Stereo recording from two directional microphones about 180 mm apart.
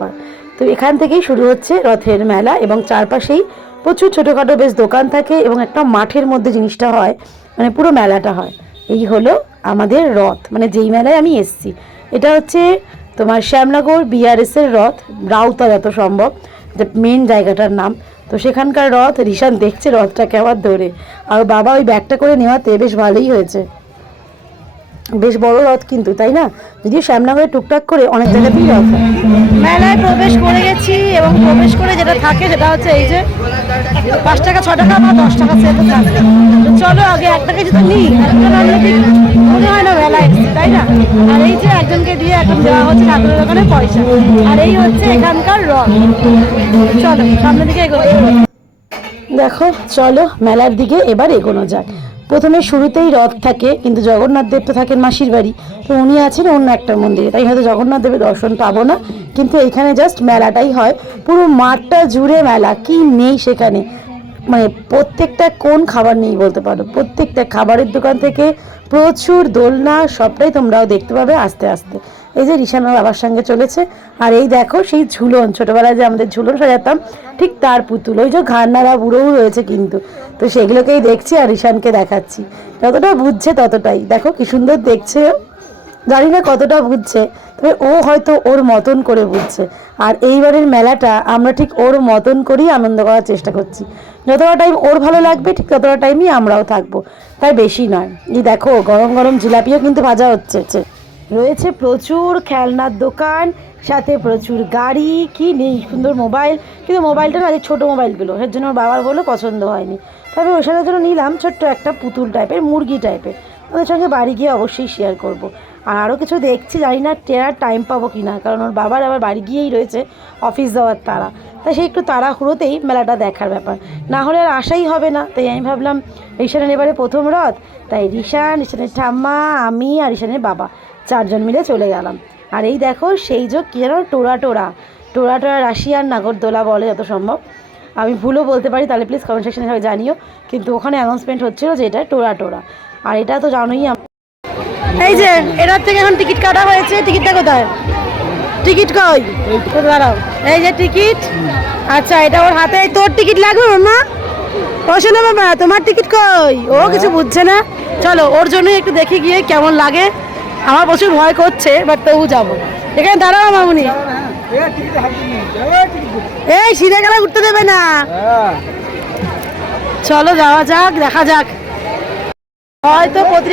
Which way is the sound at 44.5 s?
10° right (ahead or behind).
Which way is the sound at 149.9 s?
Centre (ahead or behind).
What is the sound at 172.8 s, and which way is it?
A woman's voice, 5° left (ahead or behind).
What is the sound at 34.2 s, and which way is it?
Speech, centre (ahead or behind).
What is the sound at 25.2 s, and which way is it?
Speech, 15° right (ahead or behind).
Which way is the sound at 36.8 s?
5° right (ahead or behind).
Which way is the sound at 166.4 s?
20° left (ahead or behind).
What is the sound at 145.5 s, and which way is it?
A woman's voice, 5° right (ahead or behind).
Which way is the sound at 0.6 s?
5° right (ahead or behind).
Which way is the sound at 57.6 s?
15° right (ahead or behind).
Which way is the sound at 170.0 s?
Centre (ahead or behind).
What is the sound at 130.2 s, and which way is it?
A woman's voice, 10° right (ahead or behind).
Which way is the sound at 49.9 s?
25° right (ahead or behind).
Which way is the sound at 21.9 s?
20° right (ahead or behind).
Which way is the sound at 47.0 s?
10° right (ahead or behind).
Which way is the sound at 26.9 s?
15° right (ahead or behind).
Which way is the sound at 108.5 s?
10° right (ahead or behind).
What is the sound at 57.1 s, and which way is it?
Speech, 30° right (ahead or behind).